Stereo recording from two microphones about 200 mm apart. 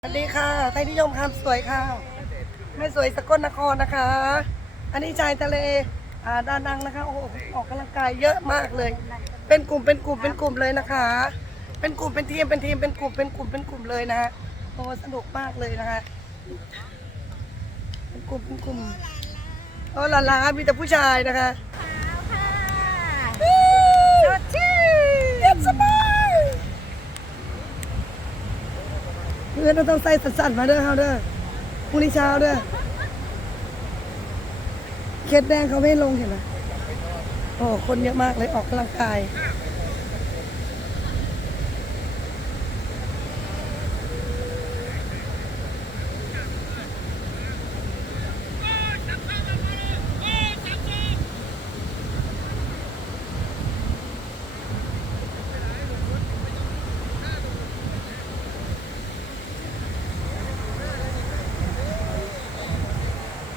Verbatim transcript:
สวัสดีค่ะไทยนิยมคำสวยค่ะแม่สวยสกลนครนะคะอันนี้ชายทะเลอ่าดานังนะคะโอ้ออกกำลังกายเยอะมากเลยเป็นกลุ่มเป็นกลุ่มเป็นกลุ่มเลยนะคะเป็นกลุ่มเป็นทีมเป็นทีมเป็นกลุ่มเป็นกลุ่มเป็นกลุ่มเลยนะฮะโอ้สนุกมากเลยนะคะเป็นกลุ่มเป็นกลุ่มโอ้ลาลามีแต่ผู้ชายนะคะสดชื่นสบายเพื่อนเราต้องใส่สั่นๆมาเด้อเขาเด้อพรุ่งนี้เช้าเด้อเข็ดแดงเขาไม่ลงเห็นไหมโอ้คนเยอะมากเลยออกกำลังกาย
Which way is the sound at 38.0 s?
Centre (ahead or behind).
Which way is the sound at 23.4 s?
Centre (ahead or behind).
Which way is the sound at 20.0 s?
Centre (ahead or behind).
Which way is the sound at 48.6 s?
55° right (ahead or behind).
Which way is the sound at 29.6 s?
5° left (ahead or behind).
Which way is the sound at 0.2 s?
Centre (ahead or behind).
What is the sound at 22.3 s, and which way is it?
Cat, 65° left (ahead or behind).